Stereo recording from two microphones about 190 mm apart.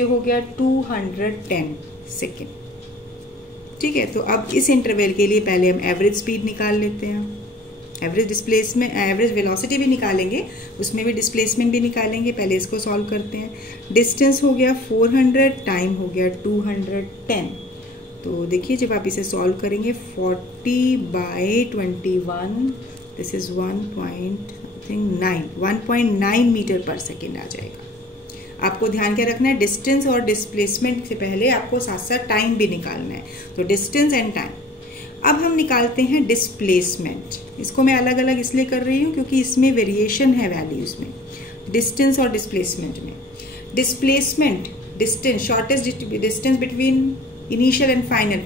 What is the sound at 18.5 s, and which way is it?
A woman's voice, 50° left (ahead or behind).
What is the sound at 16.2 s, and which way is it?
A woman's voice, 50° left (ahead or behind).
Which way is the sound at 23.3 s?
45° left (ahead or behind).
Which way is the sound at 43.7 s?
50° left (ahead or behind).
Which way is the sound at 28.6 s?
50° left (ahead or behind).